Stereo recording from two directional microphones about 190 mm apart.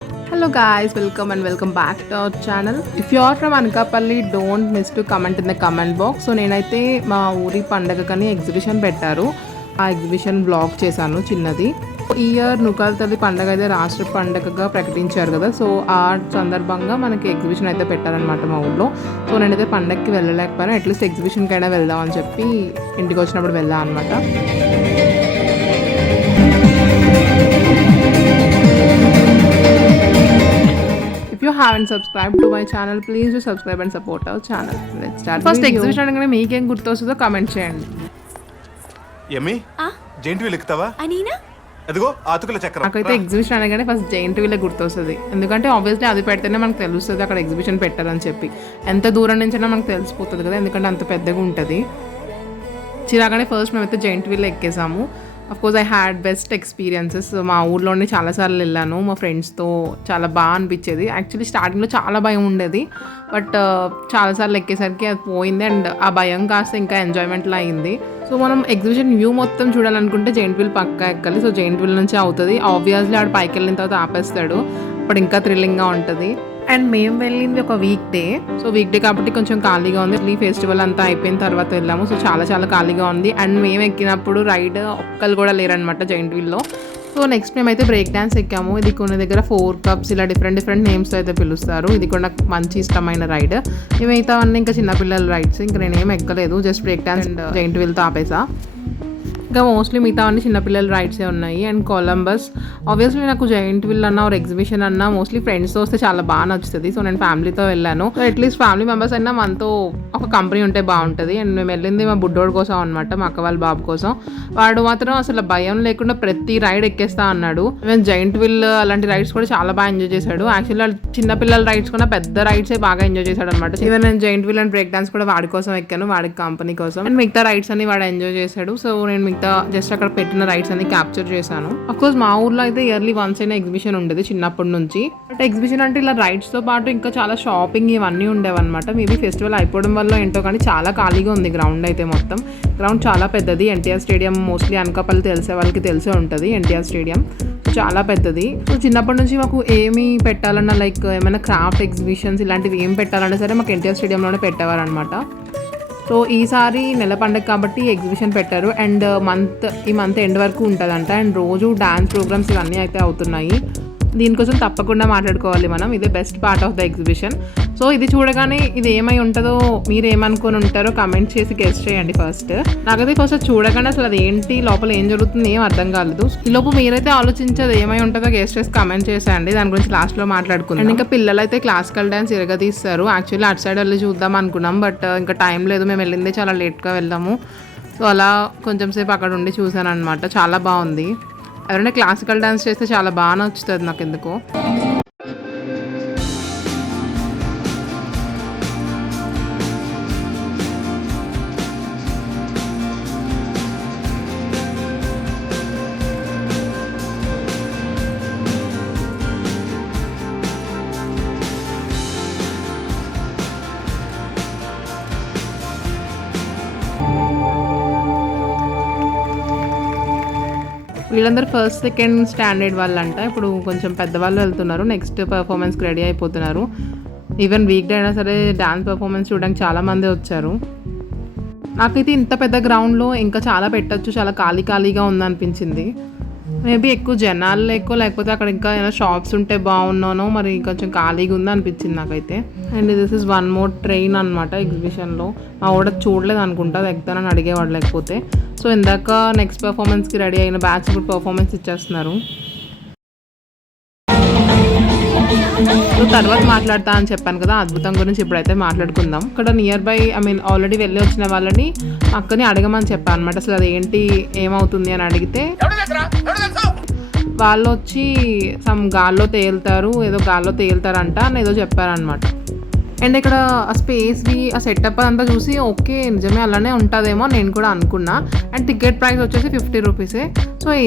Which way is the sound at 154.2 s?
15° left (ahead or behind).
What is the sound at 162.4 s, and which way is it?
A woman's voice, centre (ahead or behind).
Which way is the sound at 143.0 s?
5° left (ahead or behind).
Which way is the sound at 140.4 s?
10° left (ahead or behind).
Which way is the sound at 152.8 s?
5° left (ahead or behind).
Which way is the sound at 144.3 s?
Centre (ahead or behind).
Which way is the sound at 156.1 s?
10° left (ahead or behind).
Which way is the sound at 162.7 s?
15° left (ahead or behind).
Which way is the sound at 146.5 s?
5° left (ahead or behind).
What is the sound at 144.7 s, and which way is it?
Speech, 15° left (ahead or behind).